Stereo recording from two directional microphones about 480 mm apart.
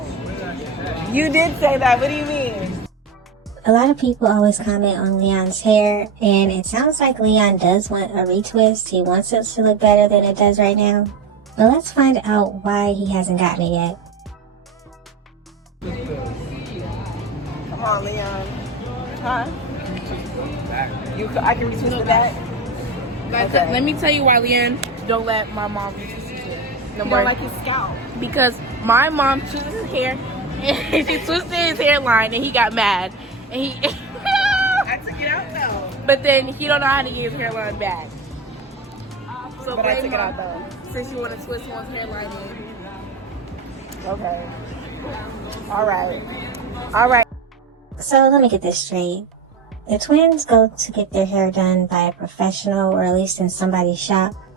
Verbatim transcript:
You did say that. What do you mean? A lot of people always comment on Leon's hair, and it sounds like Leon does want a retwist. He wants it to look better than it does right now. But let's find out why he hasn't gotten it yet. Come on, Leon. Huh? You, I can retwist the back? Okay. Let me tell you why, Leon. Don't let my mom retwist his hair. No more. You don't like his scalp. Because my mom twisted his hair, and she twisted his hairline, and he got mad. And he I took it out though. But then he don't know how to get his hairline back. So but I took mom, it out though. Since you want to twist one's hairline in. Okay. Alright. Alright. So let me get this straight. The twins go to get their hair done by a professional, or at least in somebody's shop,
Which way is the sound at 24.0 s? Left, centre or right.
Centre.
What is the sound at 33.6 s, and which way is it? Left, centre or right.
Bleat, centre.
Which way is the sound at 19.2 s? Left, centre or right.
Centre.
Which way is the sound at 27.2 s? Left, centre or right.
Centre.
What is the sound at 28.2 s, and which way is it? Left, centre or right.
A woman's voice, centre.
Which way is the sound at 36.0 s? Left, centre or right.
Centre.